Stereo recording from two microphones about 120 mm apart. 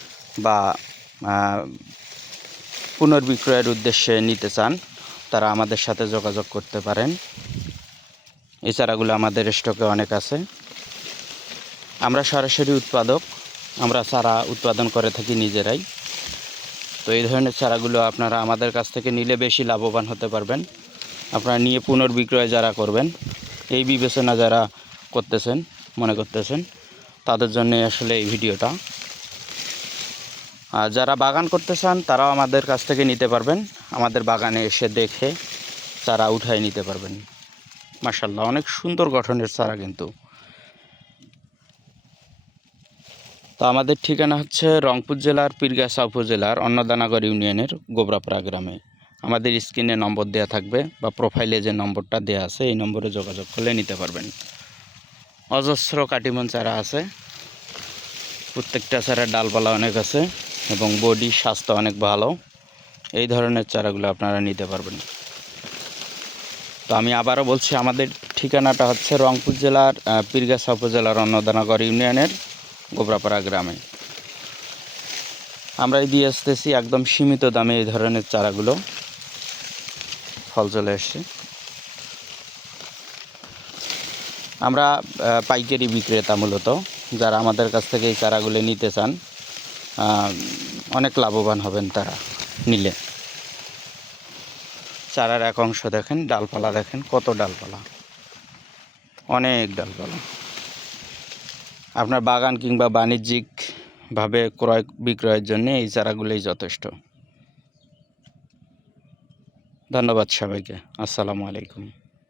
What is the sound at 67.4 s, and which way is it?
Speech, 45° right (ahead or behind).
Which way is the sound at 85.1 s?
20° right (ahead or behind).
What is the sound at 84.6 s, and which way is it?
Speech, 35° right (ahead or behind).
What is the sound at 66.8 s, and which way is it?
Speech, 35° right (ahead or behind).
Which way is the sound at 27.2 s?
35° right (ahead or behind).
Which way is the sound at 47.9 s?
80° right.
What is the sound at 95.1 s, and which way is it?
Speech, 25° right (ahead or behind).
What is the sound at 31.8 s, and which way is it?
Speech, 15° right (ahead or behind).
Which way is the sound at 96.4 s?
20° left (ahead or behind).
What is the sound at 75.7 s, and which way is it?
Speech, 40° right (ahead or behind).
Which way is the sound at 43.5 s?
50° right (ahead or behind).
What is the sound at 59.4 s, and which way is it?
Speech, 30° right (ahead or behind).